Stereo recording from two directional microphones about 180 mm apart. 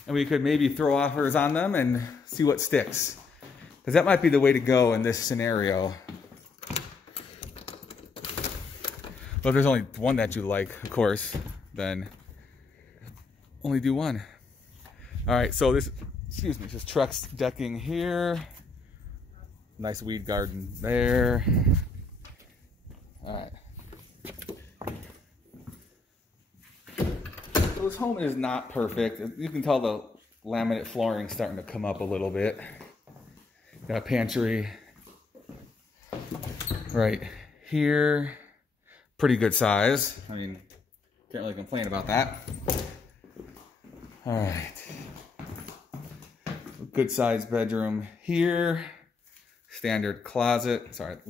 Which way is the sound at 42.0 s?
15° left (ahead or behind).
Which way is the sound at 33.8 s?
Centre (ahead or behind).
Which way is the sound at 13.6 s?
Centre (ahead or behind).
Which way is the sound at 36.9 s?
5° right (ahead or behind).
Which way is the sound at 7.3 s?
35° left (ahead or behind).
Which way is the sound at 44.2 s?
15° left (ahead or behind).